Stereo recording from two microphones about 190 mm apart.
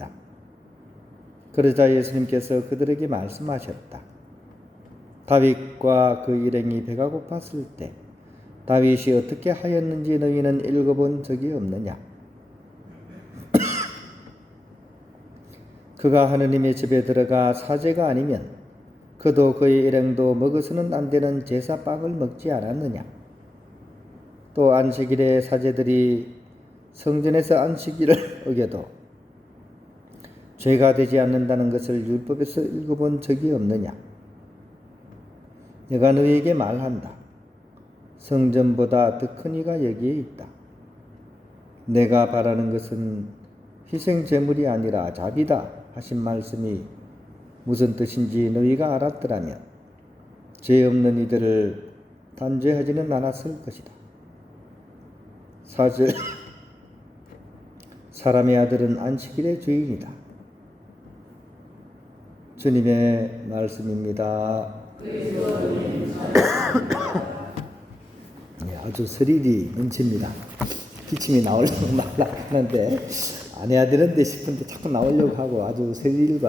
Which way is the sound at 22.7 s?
15° right (ahead or behind).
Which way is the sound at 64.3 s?
35° right (ahead or behind).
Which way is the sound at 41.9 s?
15° right (ahead or behind).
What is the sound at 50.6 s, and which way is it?
A man's voice, 10° right (ahead or behind).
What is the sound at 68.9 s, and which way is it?
Speech, 15° right (ahead or behind).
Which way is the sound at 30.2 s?
15° right (ahead or behind).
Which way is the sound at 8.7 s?
10° right (ahead or behind).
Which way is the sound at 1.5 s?
15° right (ahead or behind).